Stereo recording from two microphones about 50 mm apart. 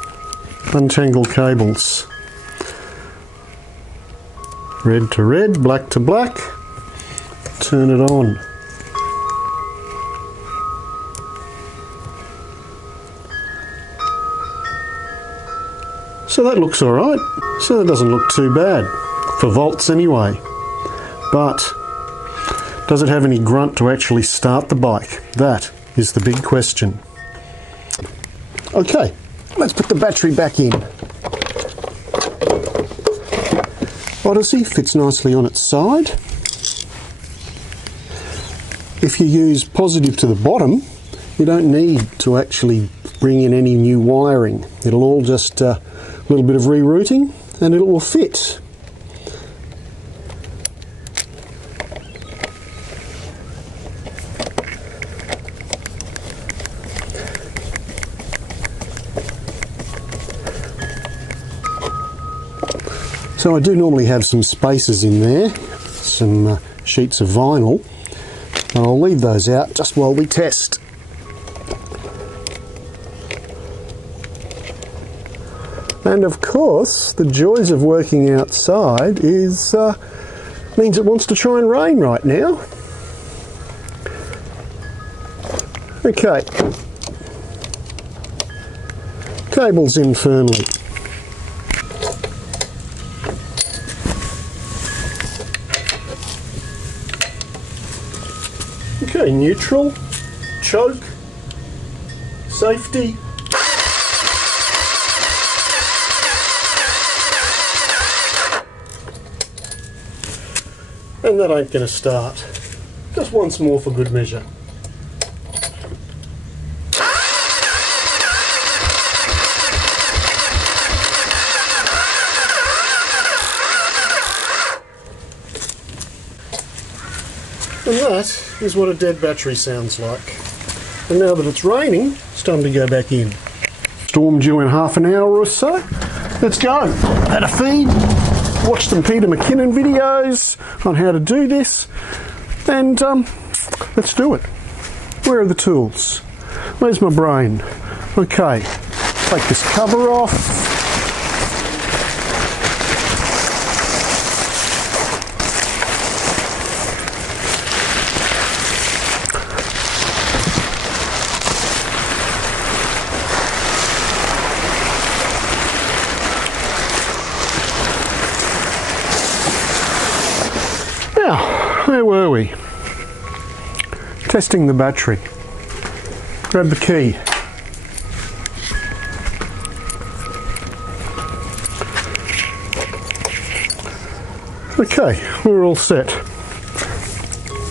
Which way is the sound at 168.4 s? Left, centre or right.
Left.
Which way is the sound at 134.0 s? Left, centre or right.
Right.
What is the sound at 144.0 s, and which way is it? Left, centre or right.
Speech, right.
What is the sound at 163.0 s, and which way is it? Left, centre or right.
Boat, centre.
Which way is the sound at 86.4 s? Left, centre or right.
Right.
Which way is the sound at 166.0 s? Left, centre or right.
Centre.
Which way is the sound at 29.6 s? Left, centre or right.
Right.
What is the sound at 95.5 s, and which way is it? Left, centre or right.
Printer, right.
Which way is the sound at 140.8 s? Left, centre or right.
Right.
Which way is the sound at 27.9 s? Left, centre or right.
Right.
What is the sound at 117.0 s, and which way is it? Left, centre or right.
Engine starting, right.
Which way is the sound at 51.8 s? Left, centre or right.
Right.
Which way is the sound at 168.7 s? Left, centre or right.
Centre.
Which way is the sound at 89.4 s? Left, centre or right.
Right.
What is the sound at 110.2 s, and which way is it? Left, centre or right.
Vehicle, left.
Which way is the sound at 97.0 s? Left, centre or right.
Right.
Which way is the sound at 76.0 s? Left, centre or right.
Right.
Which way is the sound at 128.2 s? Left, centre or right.
Left.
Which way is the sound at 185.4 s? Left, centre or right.
Right.